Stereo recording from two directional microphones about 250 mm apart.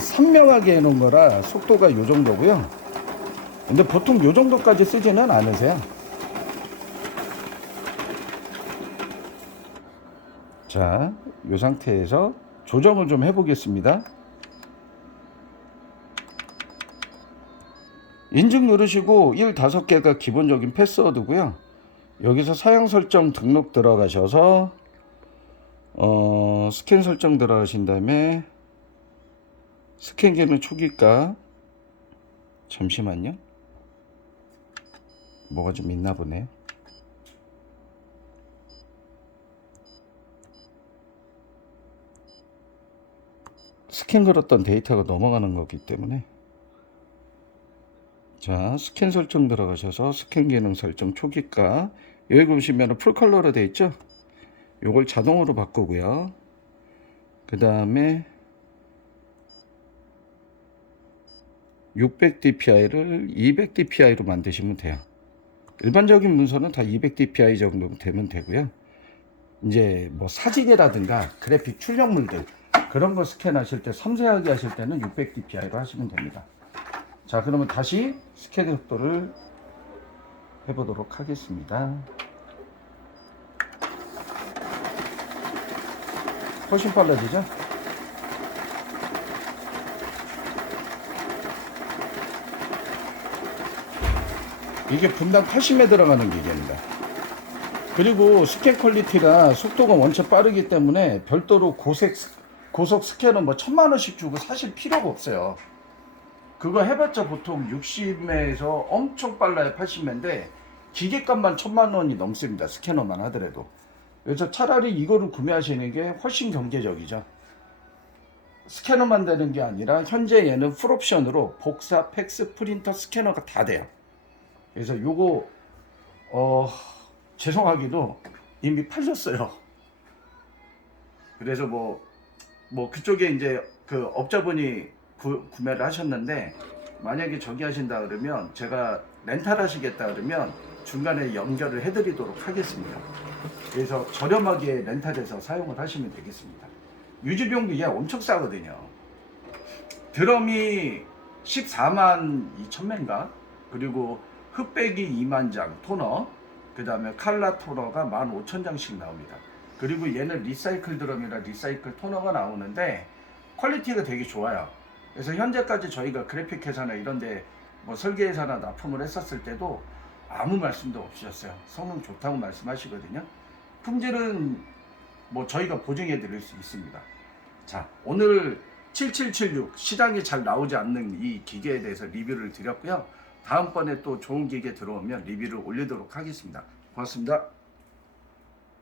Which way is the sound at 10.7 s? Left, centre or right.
Left.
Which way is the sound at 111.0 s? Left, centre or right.
Centre.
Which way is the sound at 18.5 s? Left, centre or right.
Left.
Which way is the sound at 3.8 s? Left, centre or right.
Left.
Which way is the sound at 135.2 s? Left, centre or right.
Centre.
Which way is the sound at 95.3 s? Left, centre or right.
Left.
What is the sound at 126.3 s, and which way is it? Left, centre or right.
A man's voice, centre.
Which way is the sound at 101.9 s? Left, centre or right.
Left.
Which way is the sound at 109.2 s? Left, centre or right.
Centre.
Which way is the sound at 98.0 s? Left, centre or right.
Left.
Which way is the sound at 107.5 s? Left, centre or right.
Centre.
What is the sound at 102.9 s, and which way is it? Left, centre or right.
Speech, centre.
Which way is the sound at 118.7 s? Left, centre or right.
Centre.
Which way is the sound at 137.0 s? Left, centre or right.
Centre.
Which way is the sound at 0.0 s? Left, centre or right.
Left.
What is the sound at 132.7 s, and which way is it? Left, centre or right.
A man's voice, centre.